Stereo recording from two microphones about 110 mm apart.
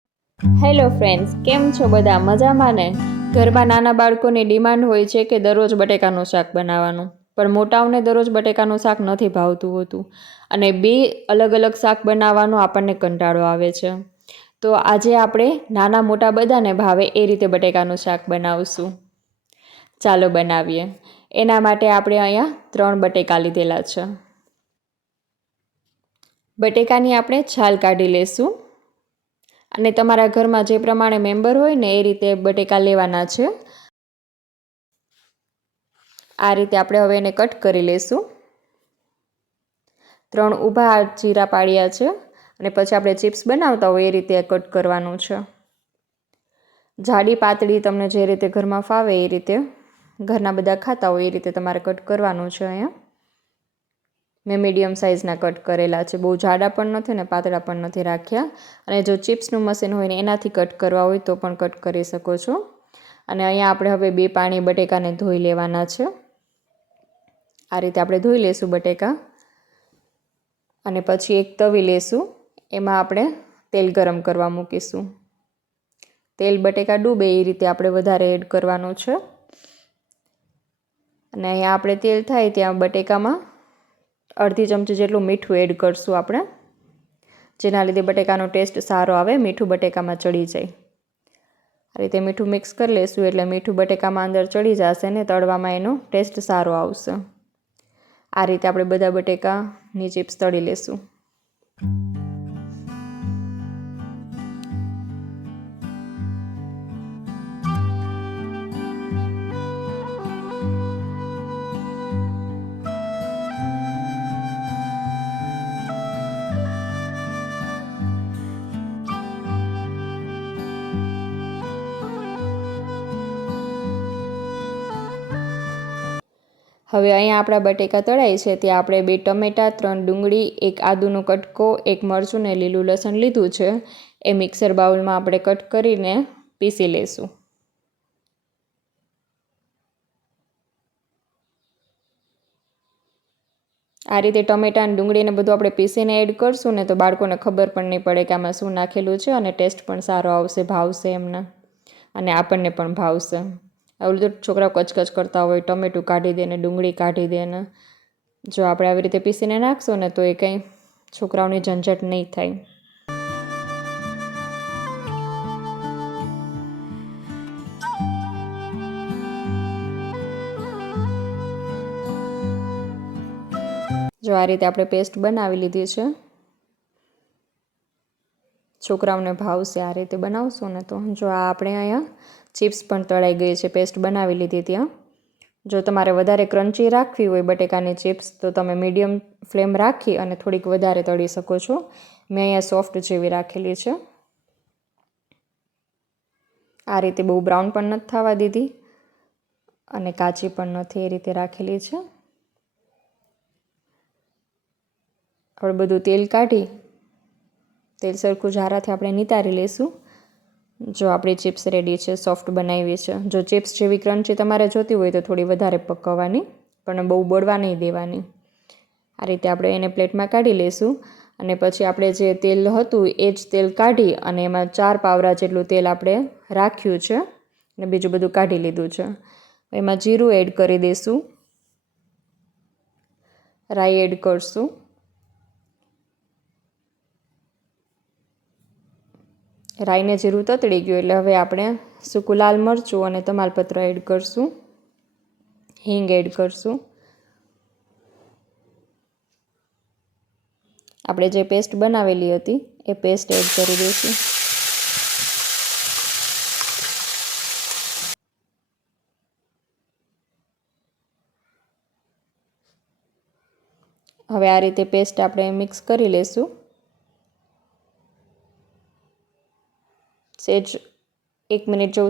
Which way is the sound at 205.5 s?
25° right (ahead or behind).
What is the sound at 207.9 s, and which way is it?
A woman's voice, 30° right (ahead or behind).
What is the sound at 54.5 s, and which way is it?
A woman's voice, 30° right (ahead or behind).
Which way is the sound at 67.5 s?
35° right (ahead or behind).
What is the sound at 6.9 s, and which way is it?
Speech, 35° right (ahead or behind).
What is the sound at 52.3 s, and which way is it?
A woman's voice, 15° right (ahead or behind).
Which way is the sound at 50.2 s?
35° right (ahead or behind).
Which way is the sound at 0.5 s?
50° right (ahead or behind).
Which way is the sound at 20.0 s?
50° right (ahead or behind).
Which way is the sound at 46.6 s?
30° right (ahead or behind).